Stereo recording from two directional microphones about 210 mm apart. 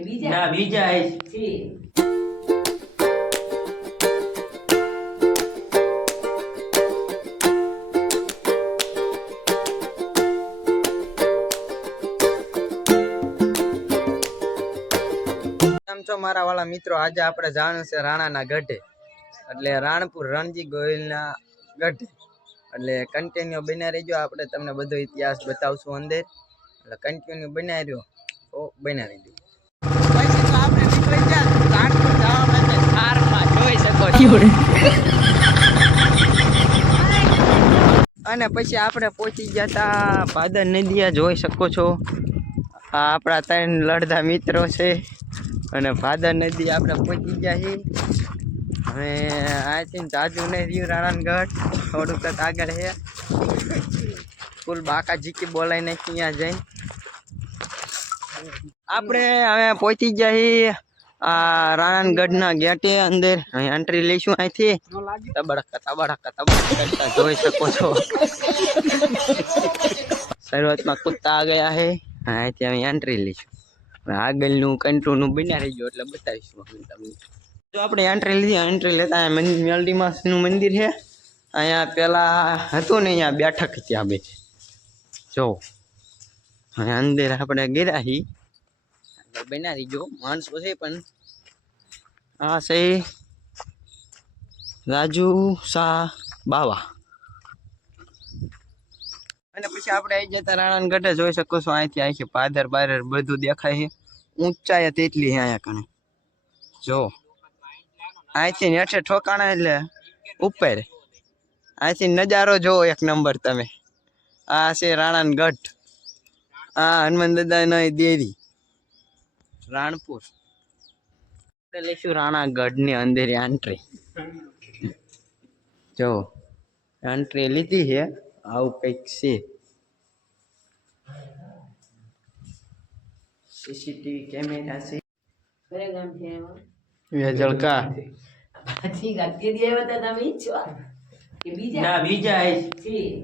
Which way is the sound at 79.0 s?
5° left (ahead or behind).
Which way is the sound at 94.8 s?
25° left (ahead or behind).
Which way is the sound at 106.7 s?
25° left (ahead or behind).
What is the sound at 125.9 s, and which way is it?
A man's voice, 15° left (ahead or behind).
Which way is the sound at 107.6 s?
40° left (ahead or behind).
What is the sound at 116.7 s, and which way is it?
Speech, 10° left (ahead or behind).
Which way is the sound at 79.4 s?
10° right (ahead or behind).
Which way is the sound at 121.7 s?
Centre (ahead or behind).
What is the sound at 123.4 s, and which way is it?
Speech, 30° left (ahead or behind).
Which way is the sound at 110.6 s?
10° left (ahead or behind).